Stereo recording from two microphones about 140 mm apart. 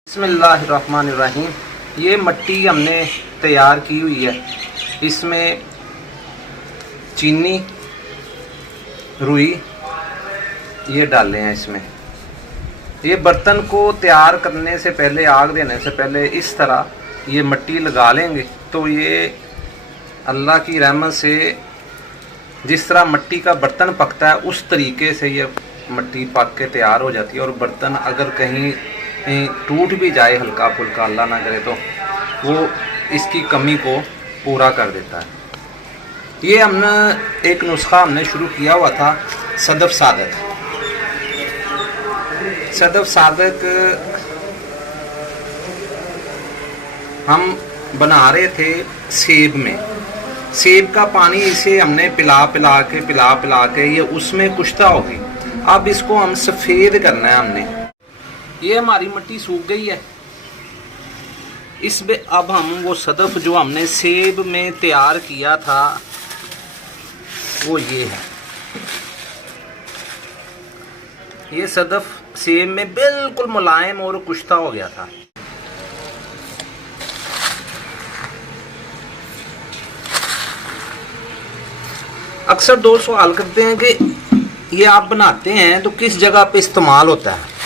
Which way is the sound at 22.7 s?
20° left (ahead or behind).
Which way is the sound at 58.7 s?
35° left (ahead or behind).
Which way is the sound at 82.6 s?
10° left (ahead or behind).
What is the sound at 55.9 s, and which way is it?
A man's voice, 60° left (ahead or behind).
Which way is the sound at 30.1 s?
25° left (ahead or behind).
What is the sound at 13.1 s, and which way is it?
A man's voice, 20° left (ahead or behind).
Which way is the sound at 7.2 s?
20° left (ahead or behind).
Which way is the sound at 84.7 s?
40° left (ahead or behind).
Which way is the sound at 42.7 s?
70° left (ahead or behind).